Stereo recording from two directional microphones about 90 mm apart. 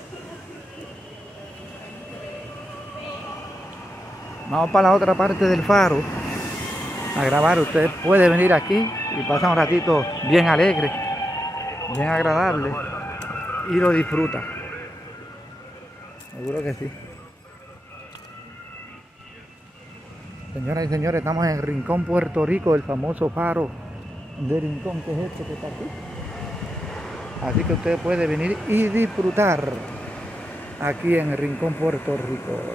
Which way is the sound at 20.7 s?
40° right (ahead or behind).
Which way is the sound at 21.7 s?
20° right (ahead or behind).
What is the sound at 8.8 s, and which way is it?
Speech, 35° left (ahead or behind).